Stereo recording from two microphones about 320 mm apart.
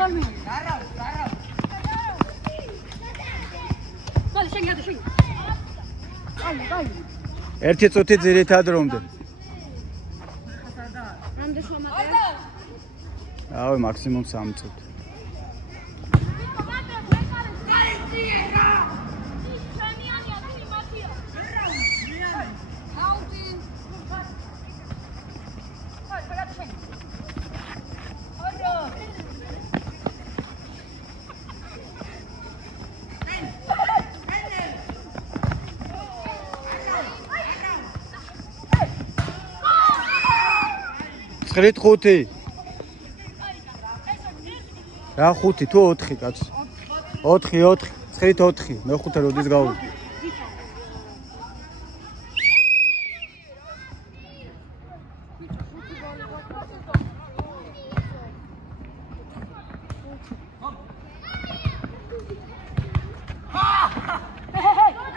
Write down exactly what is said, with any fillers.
ერთი წუთი ძირითად რომდე. რამდენი შრომაა? ავი მაქსიმუმ სამი წუთი. ხრით ხუთი. რა ხუთი თუ ოთხი კაცო. ოთხი ოთხი, ხრით ოთხი, მეხუთე როდის გავუდი.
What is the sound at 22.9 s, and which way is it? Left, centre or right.
Vehicle, right.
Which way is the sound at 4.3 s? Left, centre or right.
Centre.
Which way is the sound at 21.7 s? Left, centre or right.
Right.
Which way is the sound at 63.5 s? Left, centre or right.
Centre.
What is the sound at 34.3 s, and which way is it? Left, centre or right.
Music, right.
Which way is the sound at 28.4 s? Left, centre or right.
Centre.